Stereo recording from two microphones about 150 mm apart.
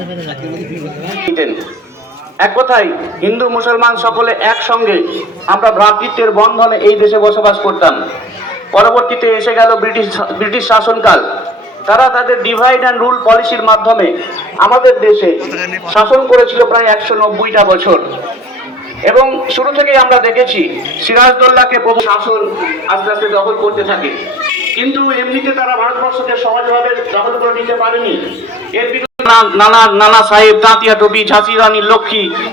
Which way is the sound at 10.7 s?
20° left (ahead or behind).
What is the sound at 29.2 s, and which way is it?
A man's voice, centre (ahead or behind).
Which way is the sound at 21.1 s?
70° right (ahead or behind).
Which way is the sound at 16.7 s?
50° right (ahead or behind).